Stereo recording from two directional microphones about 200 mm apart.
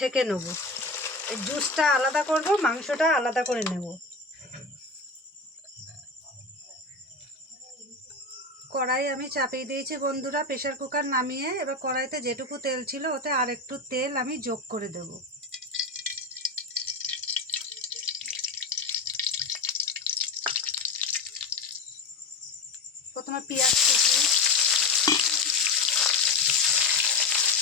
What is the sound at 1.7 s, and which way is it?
Speech, centre (ahead or behind).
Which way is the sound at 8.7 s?
50° right (ahead or behind).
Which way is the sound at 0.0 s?
Centre (ahead or behind).